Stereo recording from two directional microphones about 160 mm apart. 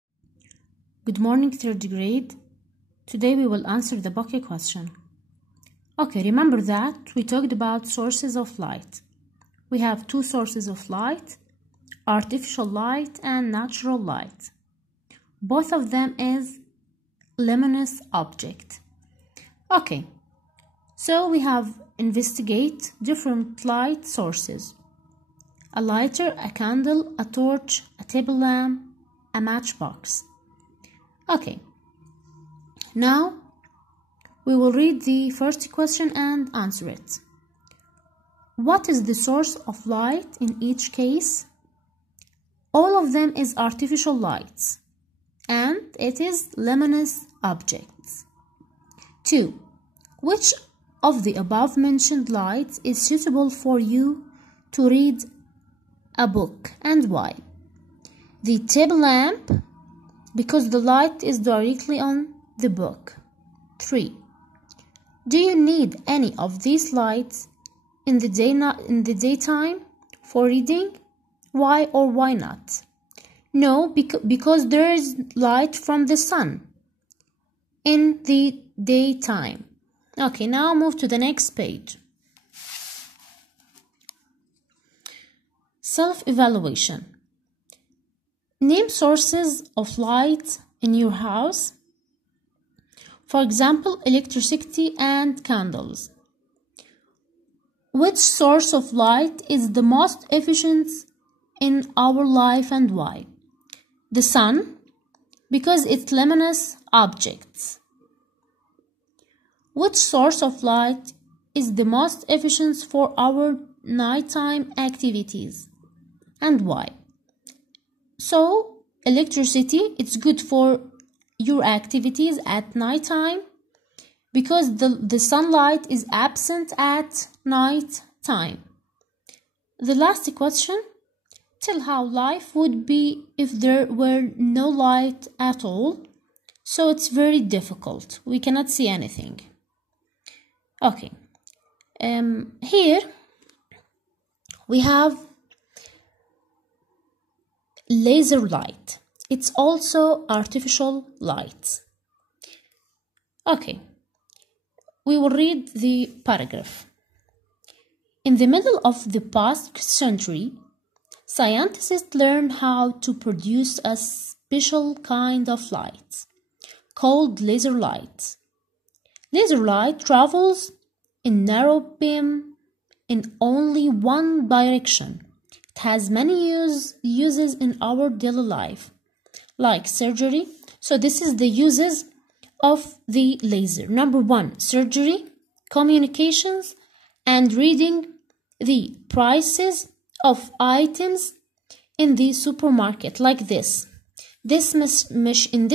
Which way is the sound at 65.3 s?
20° right (ahead or behind).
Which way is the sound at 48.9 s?
20° right (ahead or behind).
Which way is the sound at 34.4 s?
20° right (ahead or behind).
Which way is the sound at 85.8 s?
30° right (ahead or behind).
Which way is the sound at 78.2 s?
20° right (ahead or behind).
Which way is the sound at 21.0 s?
20° right (ahead or behind).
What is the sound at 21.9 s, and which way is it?
Speech, 20° right (ahead or behind).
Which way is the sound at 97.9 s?
20° right (ahead or behind).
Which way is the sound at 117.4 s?
30° right (ahead or behind).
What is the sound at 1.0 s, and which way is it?
Speech, 25° right (ahead or behind).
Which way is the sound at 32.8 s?
25° right (ahead or behind).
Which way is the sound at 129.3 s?
30° right (ahead or behind).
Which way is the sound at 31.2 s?
25° right (ahead or behind).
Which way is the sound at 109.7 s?
20° right (ahead or behind).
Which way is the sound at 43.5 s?
20° right (ahead or behind).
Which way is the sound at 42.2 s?
20° right (ahead or behind).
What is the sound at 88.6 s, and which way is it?
A woman's voice, 25° right (ahead or behind).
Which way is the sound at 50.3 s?
20° right (ahead or behind).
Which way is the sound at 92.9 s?
30° right (ahead or behind).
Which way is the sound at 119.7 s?
30° right (ahead or behind).